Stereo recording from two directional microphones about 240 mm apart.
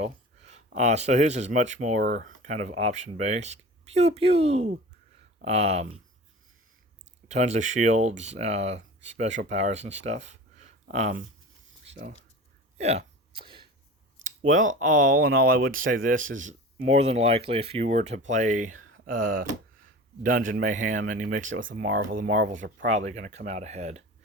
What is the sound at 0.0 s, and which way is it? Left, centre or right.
Speech, right.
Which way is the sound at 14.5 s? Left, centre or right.
Right.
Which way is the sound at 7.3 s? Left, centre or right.
Right.